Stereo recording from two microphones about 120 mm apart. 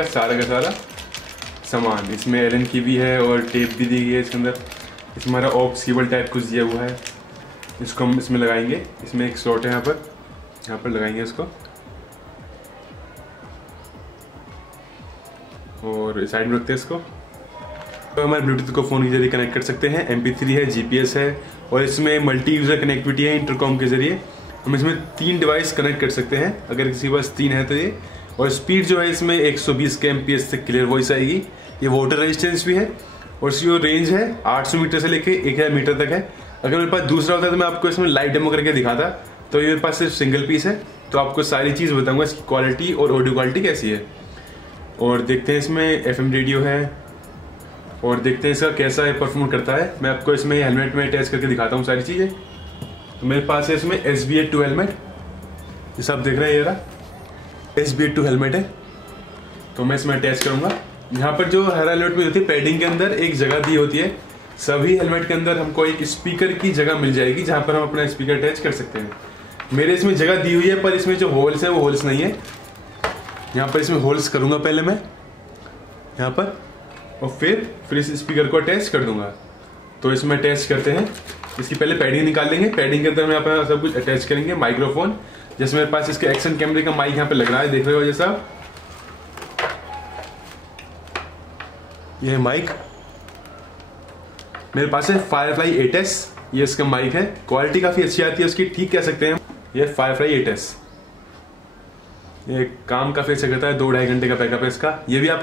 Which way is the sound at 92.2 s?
35° left (ahead or behind).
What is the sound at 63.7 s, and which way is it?
A man's voice, 25° left (ahead or behind).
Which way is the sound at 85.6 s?
35° left (ahead or behind).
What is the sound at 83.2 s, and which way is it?
A man's voice, 15° left (ahead or behind).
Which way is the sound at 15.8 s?
30° left (ahead or behind).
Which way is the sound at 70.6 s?
25° left (ahead or behind).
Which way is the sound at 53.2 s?
Centre (ahead or behind).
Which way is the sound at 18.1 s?
30° left (ahead or behind).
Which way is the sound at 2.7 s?
20° left (ahead or behind).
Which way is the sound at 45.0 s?
25° left (ahead or behind).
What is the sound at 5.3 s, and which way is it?
Speech, 10° left (ahead or behind).